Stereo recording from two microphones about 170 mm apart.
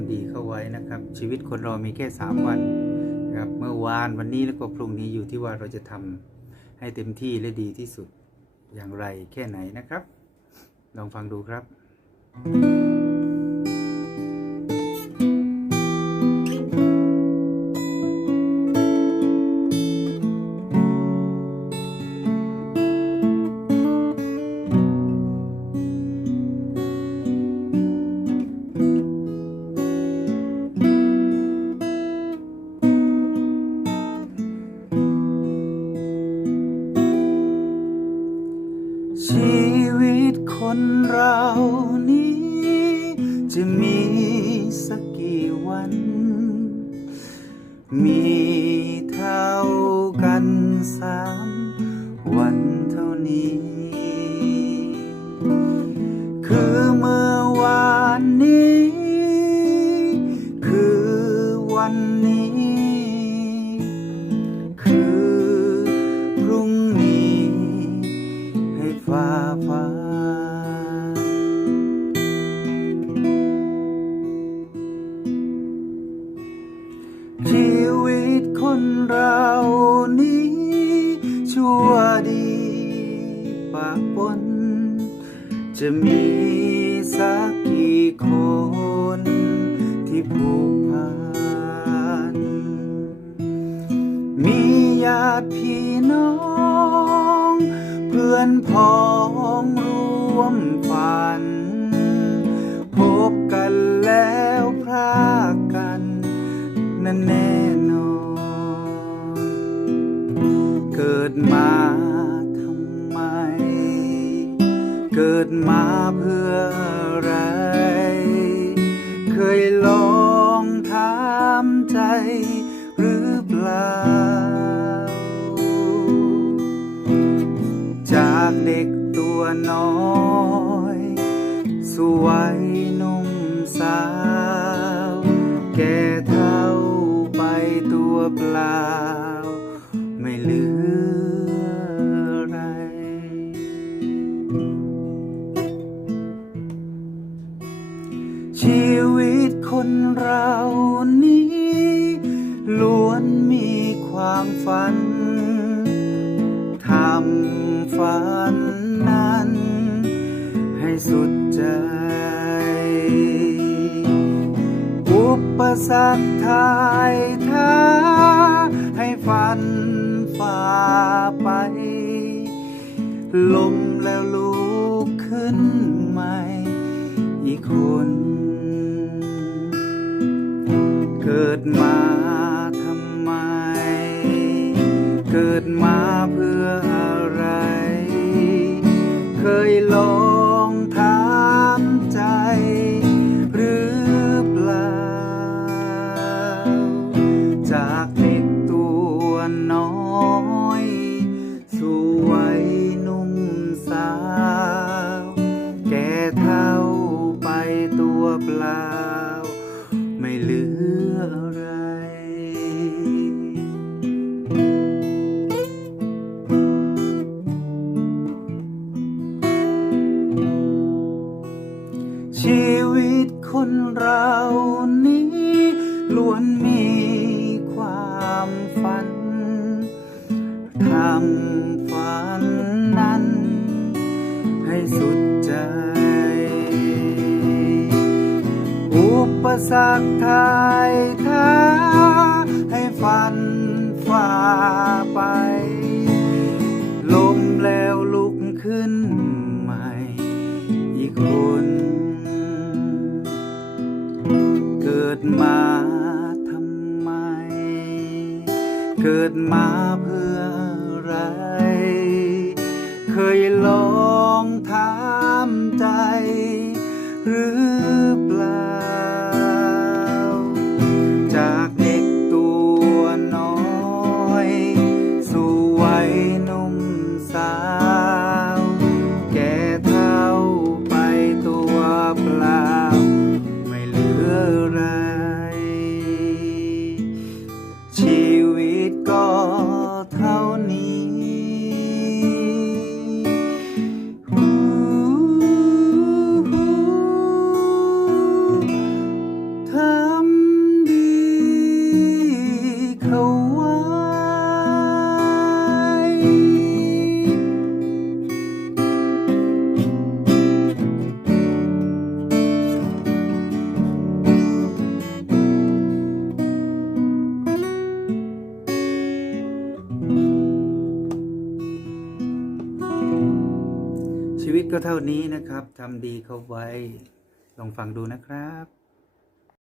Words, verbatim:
ดีเข้าไว้นะครับชีวิตคนเรามีแค่สามวันนะครับเมื่อวานวันนี้แล้วก็พรุ่งนี้อยู่ที่ว่าเราจะทำให้เต็มที่และดีที่สุดอย่างไรแค่ไหนนะครับลองฟังดูครับชีวิตคนเรานี้จะมีสักกี่วันมีเท่ากันสามวันเท่านี้คือเมื่อวานนี้คือวันนี้คือพรุ่งนี้ให้ฟ้าฟ้าชีวิตคนเรานี้ชั่วดีปะปนจะมีสักกี่คนที่ผูกพันมีญาติพี่น้องเพื่อนพ้องร่วมฝันพบกันแล้วพรากกันนั่นแน่นอนเกิดมาทำไมเกิดมาเพื่ออะไรเคยลองถามใจหรือเปล่าจากเด็กตัวน้อยสวยนุ่มสาวแก่เท่าไปตัวเปล่าไม่เหลืออะไรชีวิตคนเรานี้ล้วนมีความฝันทำฝันนั้นให้สุดใจอุปสรรคทายท้าให้ฝันฝ่าไป ล้มแล้วลุกขึ้นใหม่อีกคนเกิดมาทำไมเกิดมาเพื่ออะไรเคยลองถามใจหรือเปล่าจากเด็กตัวน้อยสู่วัยหนุ่มสาวแก่เท่าไปตัวเปล่าไม่เหลืออะไรชีวิตคนเรานี้ล้วนมีความฝันทำฝันนั้นให้สุดใจอุปสรรคทายท้าให้ฝันฝ่าไปล้มแล้วลุกขึ้นใหม่อีกคนเกิดมาทำไมเกิดมาเพื่ออะไรเคยลองถามใจหรือเปล่าจากเด็กตัวน้อยสู่วัยหนุ่มสาวแก่เท่าไปตัวเปล่าไม่เหลืออะไรชีวิตก็เท่านี้ทำดีเข้าไว้ชีวิตก็เท่านี้นะครับทำดีเข้าไว้ลองฟังดูนะครับ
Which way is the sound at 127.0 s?
40° right (ahead or behind).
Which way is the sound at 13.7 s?
25° right (ahead or behind).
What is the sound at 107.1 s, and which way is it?
Music, 15° left (ahead or behind).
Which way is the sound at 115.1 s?
10° left (ahead or behind).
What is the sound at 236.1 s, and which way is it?
Music, 10° left (ahead or behind).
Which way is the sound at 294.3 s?
20° right (ahead or behind).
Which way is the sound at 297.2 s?
15° left (ahead or behind).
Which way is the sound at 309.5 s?
45° right (ahead or behind).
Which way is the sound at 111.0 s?
15° left (ahead or behind).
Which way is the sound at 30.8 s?
50° right (ahead or behind).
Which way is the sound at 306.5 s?
15° left (ahead or behind).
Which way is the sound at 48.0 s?
15° left (ahead or behind).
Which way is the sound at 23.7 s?
40° right (ahead or behind).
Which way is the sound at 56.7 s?
15° left (ahead or behind).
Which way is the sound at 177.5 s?
15° left (ahead or behind).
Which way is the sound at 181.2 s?
10° left (ahead or behind).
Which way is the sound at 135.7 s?
5° left (ahead or behind).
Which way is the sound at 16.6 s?
25° right (ahead or behind).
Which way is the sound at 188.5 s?
5° left (ahead or behind).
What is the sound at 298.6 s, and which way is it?
Music, 45° right (ahead or behind).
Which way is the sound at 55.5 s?
45° right (ahead or behind).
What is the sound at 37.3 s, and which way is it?
Music, 45° right (ahead or behind).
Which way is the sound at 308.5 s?
20° right (ahead or behind).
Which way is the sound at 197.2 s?
40° right (ahead or behind).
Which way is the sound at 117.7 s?
10° left (ahead or behind).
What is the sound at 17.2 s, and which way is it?
Music, 40° right (ahead or behind).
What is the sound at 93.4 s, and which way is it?
Music, 40° right (ahead or behind).